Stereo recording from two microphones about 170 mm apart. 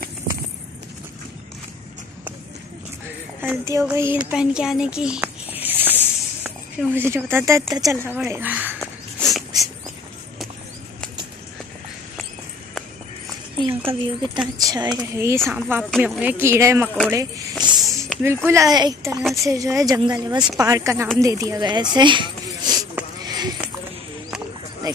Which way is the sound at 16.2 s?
10° right (ahead or behind).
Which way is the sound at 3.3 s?
15° right (ahead or behind).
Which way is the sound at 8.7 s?
Centre (ahead or behind).